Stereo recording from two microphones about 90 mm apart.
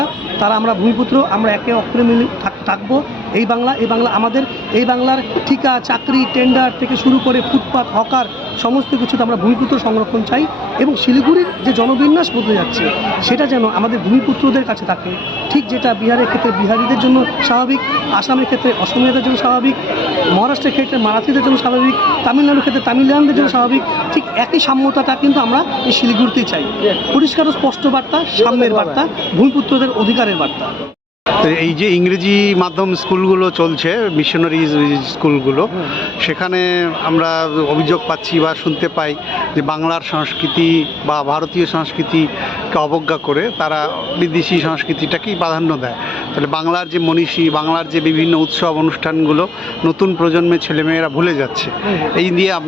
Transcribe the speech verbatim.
তারা আমরা ভূমিপুত্র, আমরা একে অপরে মিলে থাকবো। এই বাংলা এই বাংলা আমাদের, এই বাংলার ঠিকা চাকরি টেন্ডার থেকে শুরু করে ফুটপাত হকার সমস্ত কিছুতে আমরা ভূমিপুত্র সংরক্ষণ চাই। এবং শিলিগুড়ির যে জনবিন্যাস বদলে যাচ্ছে সেটা যেন আমাদের ভূমিপুত্রদের কাছে থাকে, ঠিক যেটা বিহারের ক্ষেত্রে বিহারিদের জন্য স্বাভাবিক, আসামের ক্ষেত্রে অসমীয়াদের জন্য স্বাভাবিক, মহারাষ্ট্রের ক্ষেত্রে মারাঠিদের জন্য স্বাভাবিক, তামিলনাড়ুর ক্ষেত্রে তামিলিয়ানদের জন্য স্বাভাবিক, ঠিক একই সাম্যতাটা কিন্তু আমরা এই শিলিগুড়িতেই চাই। পরিষ্কার ও স্পষ্ট বার্তা, সাম্যের বার্তা, ভূমিপুত্রদের অধিকারের বার্তা। এই যে ইংরেজি মাধ্যম স্কুলগুলো চলছে, মিশনারি স্কুলগুলো, সেখানে আমরা অভিযোগ পাচ্ছি বা শুনতে পাই যে বাংলার সংস্কৃতি বা ভারতীয় সংস্কৃতিকে অবজ্ঞা করে তারা বিদেশি সংস্কৃতিটাকেই প্রাধান্য দেয়। তাহলে বাংলার যে মনীষী, বাংলার যে বিভিন্ন উৎসব অনুষ্ঠানগুলো নতুন প্রজন্মের ছেলেমেয়েরা ভুলে যাচ্ছে। এই নিয়ে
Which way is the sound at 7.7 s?
50° right (ahead or behind).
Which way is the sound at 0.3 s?
40° right (ahead or behind).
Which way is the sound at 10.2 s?
40° right (ahead or behind).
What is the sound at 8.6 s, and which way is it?
Speech, 35° right (ahead or behind).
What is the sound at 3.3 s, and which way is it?
Speech, 45° right (ahead or behind).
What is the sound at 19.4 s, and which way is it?
Speech, 40° right (ahead or behind).